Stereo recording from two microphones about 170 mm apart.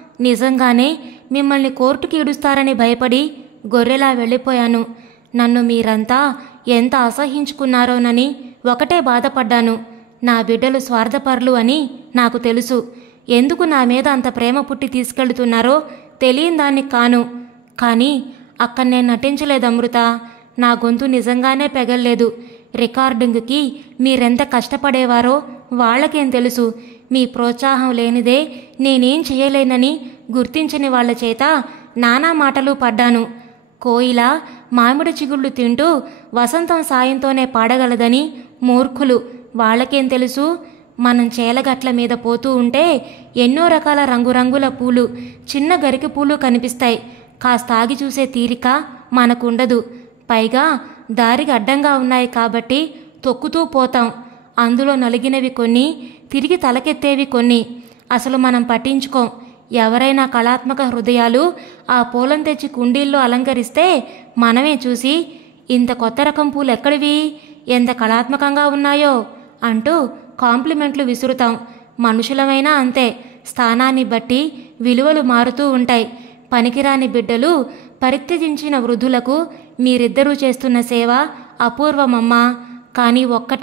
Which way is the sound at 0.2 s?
70° right (ahead or behind).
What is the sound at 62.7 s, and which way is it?
A woman's voice, 60° right (ahead or behind).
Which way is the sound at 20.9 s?
65° right (ahead or behind).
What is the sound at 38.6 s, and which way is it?
A woman's voice, 55° right (ahead or behind).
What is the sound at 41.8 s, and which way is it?
A woman's voice, 65° right (ahead or behind).